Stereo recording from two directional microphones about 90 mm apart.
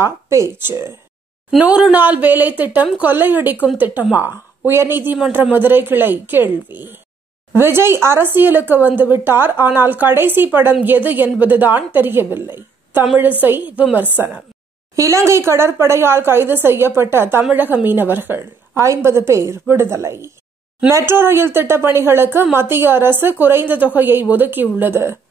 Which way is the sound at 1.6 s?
15° right (ahead or behind).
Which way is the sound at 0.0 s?
30° right (ahead or behind).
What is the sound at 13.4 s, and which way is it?
A woman's voice, 20° right (ahead or behind).